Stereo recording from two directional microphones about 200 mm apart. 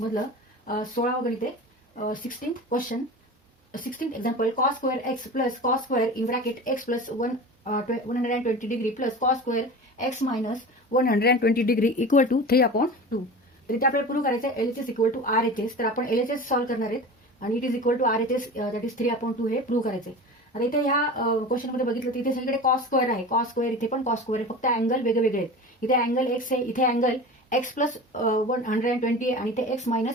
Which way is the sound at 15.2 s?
45° left (ahead or behind).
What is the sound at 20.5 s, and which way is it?
Speech, 45° left (ahead or behind).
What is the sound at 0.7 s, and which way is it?
Speech, 45° left (ahead or behind).